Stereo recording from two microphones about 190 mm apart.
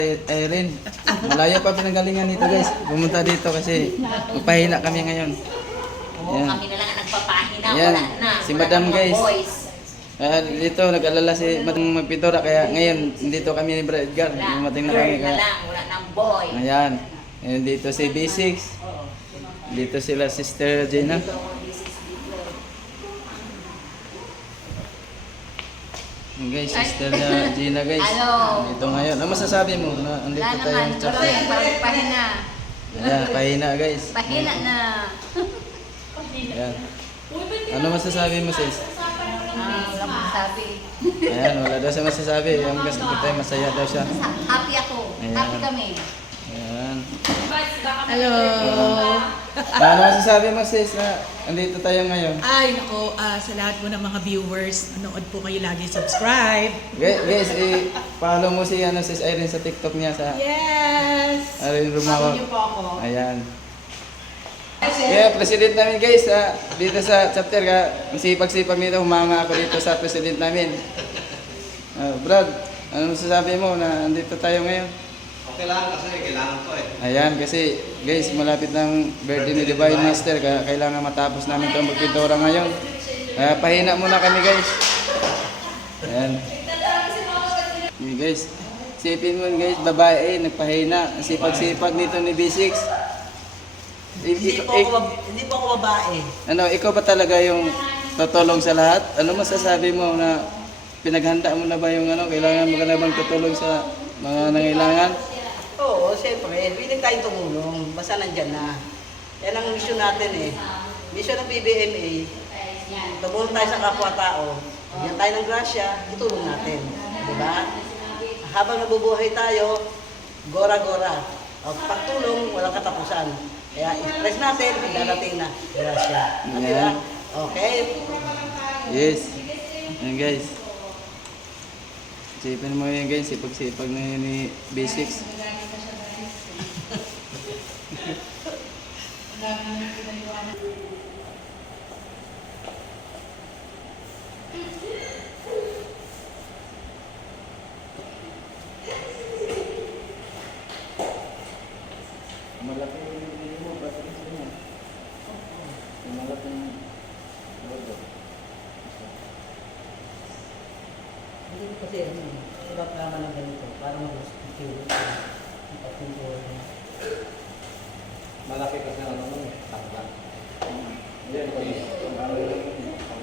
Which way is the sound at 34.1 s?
20° right (ahead or behind).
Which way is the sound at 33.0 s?
5° left (ahead or behind).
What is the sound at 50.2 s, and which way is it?
A man's voice, 10° left (ahead or behind).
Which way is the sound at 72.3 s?
10° left (ahead or behind).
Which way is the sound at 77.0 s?
10° left (ahead or behind).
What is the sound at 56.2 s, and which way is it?
A woman's voice, 10° right (ahead or behind).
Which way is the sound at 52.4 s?
15° right (ahead or behind).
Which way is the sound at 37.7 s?
5° left (ahead or behind).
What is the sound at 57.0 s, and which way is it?
A man's voice, 10° left (ahead or behind).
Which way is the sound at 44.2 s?
20° right (ahead or behind).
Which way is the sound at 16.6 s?
10° left (ahead or behind).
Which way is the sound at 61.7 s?
10° left (ahead or behind).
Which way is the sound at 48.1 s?
10° right (ahead or behind).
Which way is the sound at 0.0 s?
15° left (ahead or behind).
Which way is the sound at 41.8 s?
5° left (ahead or behind).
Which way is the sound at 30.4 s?
15° right (ahead or behind).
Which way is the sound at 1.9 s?
20° left (ahead or behind).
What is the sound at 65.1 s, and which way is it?
A man's voice, 5° left (ahead or behind).